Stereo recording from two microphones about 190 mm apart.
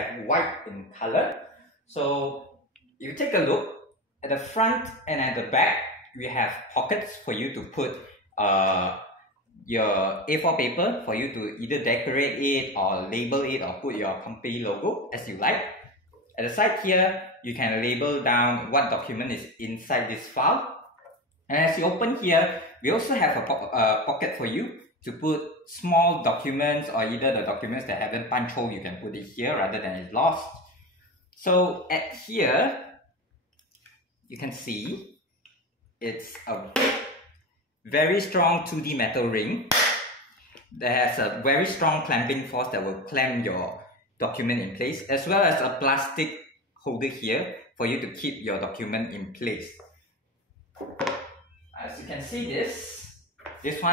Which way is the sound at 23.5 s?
50° left (ahead or behind).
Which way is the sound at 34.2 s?
50° left (ahead or behind).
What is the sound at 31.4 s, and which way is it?
Speech, 45° left (ahead or behind).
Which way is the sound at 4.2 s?
35° left (ahead or behind).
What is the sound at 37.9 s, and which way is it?
Speech, 55° left (ahead or behind).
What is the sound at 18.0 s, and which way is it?
Speech, 50° left (ahead or behind).